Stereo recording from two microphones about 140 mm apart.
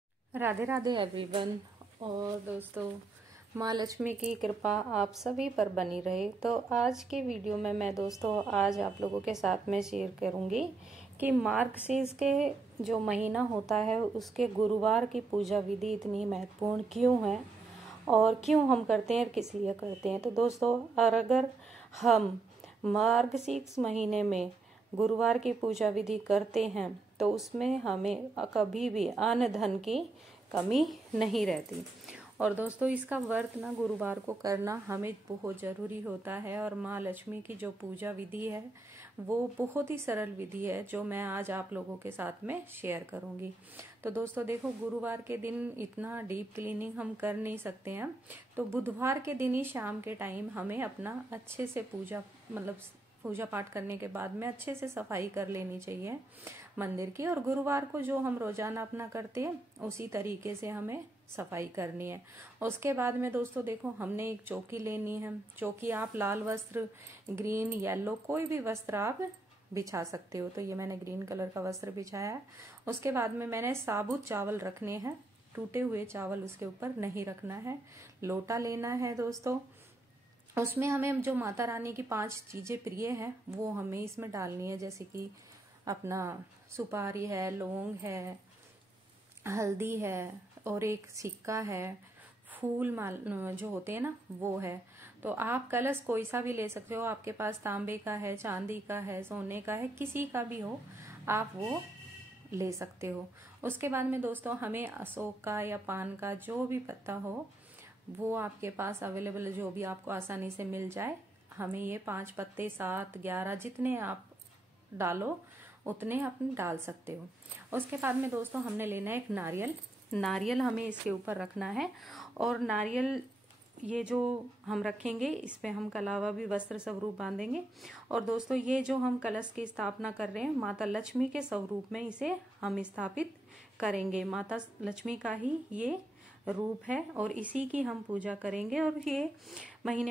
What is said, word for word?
Radhe Radhe everyone. और दोस्तों, माँ लक्ष्मी की कृपा आप सभी पर बनी रहे। तो आज के वीडियो में मैं दोस्तों आज आप लोगों के साथ में शेयर करूंगी कि मार्गशीर्ष के जो महीना होता है उसके गुरुवार की पूजा विधि इतनी महत्वपूर्ण क्यों है और क्यों हम करते हैं और किस लिए करते हैं। तो दोस्तों, और अगर हम मार्गशीर्ष महीने में गुरुवार की पूजा विधि करते हैं तो उसमें हमें कभी भी अन्न धन की कमी नहीं रहती। और दोस्तों, इसका व्रत ना गुरुवार को करना हमें बहुत ज़रूरी होता है। और माँ लक्ष्मी की जो पूजा विधि है वो बहुत ही सरल विधि है जो मैं आज आप लोगों के साथ में शेयर करूंगी। तो दोस्तों देखो, गुरुवार के दिन इतना डीप क्लीनिंग हम कर नहीं सकते हैं, तो बुधवार के दिन ही शाम के टाइम हमें अपना अच्छे से पूजा मतलब पूजा पाठ करने के बाद में अच्छे से सफाई कर लेनी चाहिए मंदिर की। और गुरुवार को जो हम रोजाना अपना करते हैं उसी तरीके से हमें सफाई करनी है। उसके बाद में दोस्तों देखो, हमने एक चौकी लेनी है। चौकी आप लाल वस्त्र, ग्रीन, येलो कोई भी वस्त्र आप बिछा सकते हो। तो ये मैंने ग्रीन कलर का वस्त्र बिछाया है। उसके बाद में मैंने साबुत चावल रखने हैं, टूटे हुए चावल उसके ऊपर नहीं रखना है। लोटा लेना है दोस्तों, उसमें हमें जो माता रानी की पांच चीजें प्रिय हैं वो हमें इसमें डालनी है, जैसे कि अपना सुपारी है, लौंग है, हल्दी है और एक सिक्का है, फूल माल जो होते हैं ना वो है। तो आप कलश कोई सा भी ले सकते हो, आपके पास तांबे का है, चांदी का है, सोने का है, किसी का भी हो आप वो ले सकते हो। उसके बाद में दोस्तों हमें अशोक का या पान का जो भी पत्ता हो वो आपके पास अवेलेबल, जो भी आपको आसानी से मिल जाए, हमें ये पांच पत्ते, सात, ग्यारह जितने आप डालो उतने आप डाल सकते हो। उसके बाद में दोस्तों हमने लेना है एक नारियल। नारियल हमें इसके ऊपर रखना है। और नारियल ये जो हम रखेंगे इस पे हम कलावा भी वस्त्र स्वरूप बांधेंगे। और दोस्तों ये जो हम कलश की स्थापना कर रहे हैं माता लक्ष्मी के स्वरूप में इसे हम स्थापित करेंगे। माता लक्ष्मी का ही ये रूप है और इसी की हम पूजा करेंगे। और ये महीने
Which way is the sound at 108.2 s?
15° right (ahead or behind).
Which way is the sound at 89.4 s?
20° right (ahead or behind).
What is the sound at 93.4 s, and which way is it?
A woman's voice, 15° right (ahead or behind).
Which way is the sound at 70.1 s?
20° right (ahead or behind).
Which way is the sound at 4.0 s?
10° right (ahead or behind).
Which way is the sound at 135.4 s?
10° right (ahead or behind).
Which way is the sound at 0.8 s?
35° right (ahead or behind).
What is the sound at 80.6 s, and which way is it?
A woman's voice, 20° right (ahead or behind).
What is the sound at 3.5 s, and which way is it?
Speech, 25° right (ahead or behind).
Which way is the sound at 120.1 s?
Centre (ahead or behind).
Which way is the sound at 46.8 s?
10° right (ahead or behind).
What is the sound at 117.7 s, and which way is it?
A woman's voice, 15° right (ahead or behind).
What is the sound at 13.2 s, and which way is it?
Speech, 10° right (ahead or behind).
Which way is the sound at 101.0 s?
20° right (ahead or behind).